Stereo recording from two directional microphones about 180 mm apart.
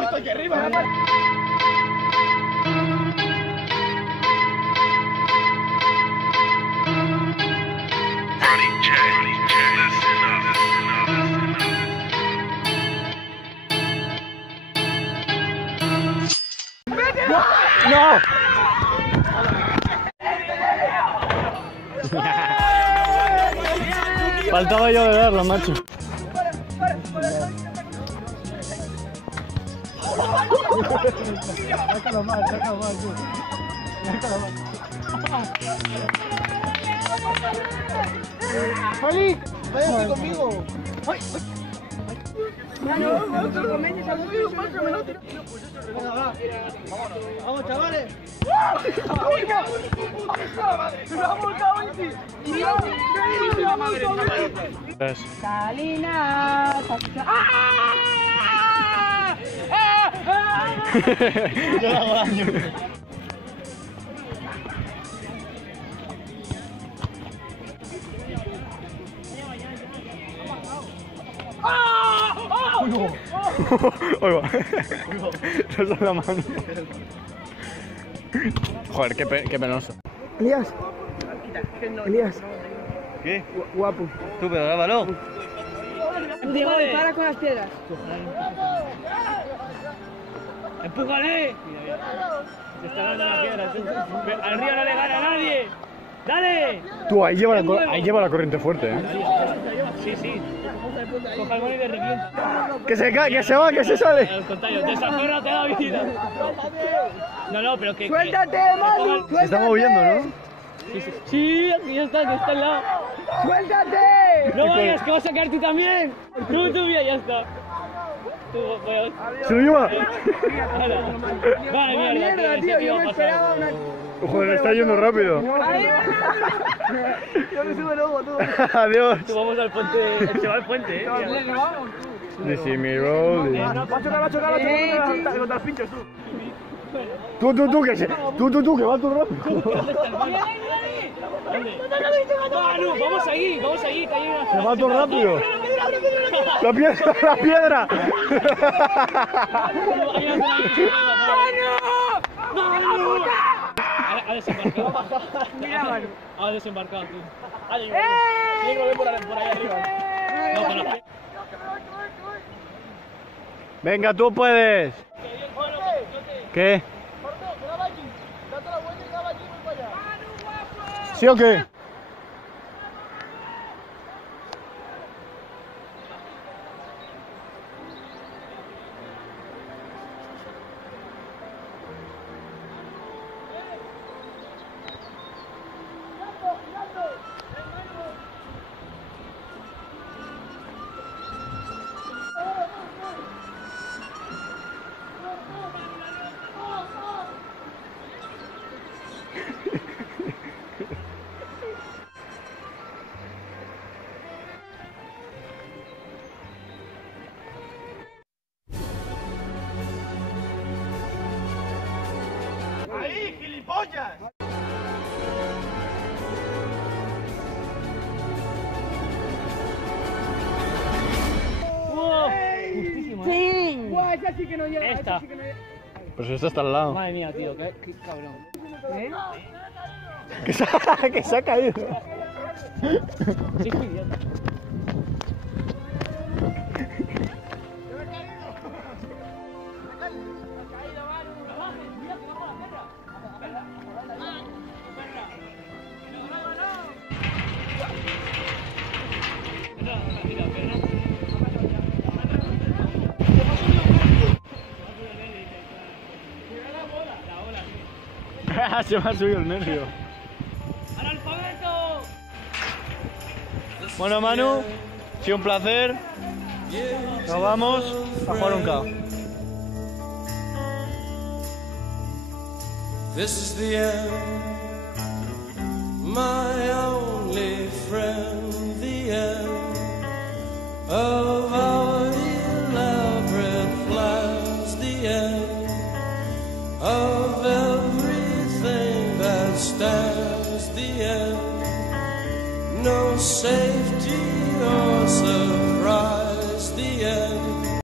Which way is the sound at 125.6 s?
20° left (ahead or behind).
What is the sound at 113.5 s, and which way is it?
A man's voice, 55° left (ahead or behind).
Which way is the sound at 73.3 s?
Centre (ahead or behind).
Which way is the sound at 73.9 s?
5° right (ahead or behind).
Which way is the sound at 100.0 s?
50° right (ahead or behind).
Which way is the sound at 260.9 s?
50° right (ahead or behind).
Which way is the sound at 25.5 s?
Centre (ahead or behind).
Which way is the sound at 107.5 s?
40° right (ahead or behind).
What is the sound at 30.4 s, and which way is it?
Music, 20° right (ahead or behind).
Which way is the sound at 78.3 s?
5° right (ahead or behind).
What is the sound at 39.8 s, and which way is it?
Speech, centre (ahead or behind).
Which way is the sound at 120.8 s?
45° right (ahead or behind).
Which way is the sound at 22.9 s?
Centre (ahead or behind).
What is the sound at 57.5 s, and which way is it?
Goat, 40° right (ahead or behind).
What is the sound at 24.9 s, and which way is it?
Speech, 20° right (ahead or behind).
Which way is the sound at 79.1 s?
20° right (ahead or behind).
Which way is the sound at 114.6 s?
40° right (ahead or behind).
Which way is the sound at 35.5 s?
Centre (ahead or behind).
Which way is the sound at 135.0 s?
15° left (ahead or behind).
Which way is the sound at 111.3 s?
35° right (ahead or behind).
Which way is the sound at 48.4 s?
Centre (ahead or behind).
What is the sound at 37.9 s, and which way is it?
Speech, 15° right (ahead or behind).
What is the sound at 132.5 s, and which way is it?
Speech, 5° left (ahead or behind).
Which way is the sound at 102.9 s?
10° right (ahead or behind).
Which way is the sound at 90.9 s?
50° right (ahead or behind).